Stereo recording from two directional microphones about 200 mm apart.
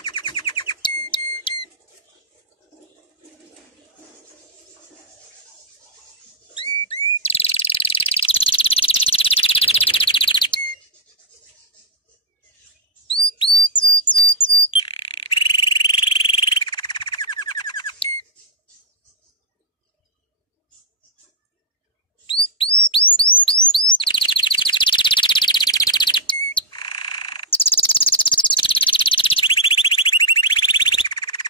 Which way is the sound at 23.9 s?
25° left (ahead or behind).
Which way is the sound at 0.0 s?
25° left (ahead or behind).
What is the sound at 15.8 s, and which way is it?
Frog, 25° left (ahead or behind).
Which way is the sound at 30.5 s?
20° left (ahead or behind).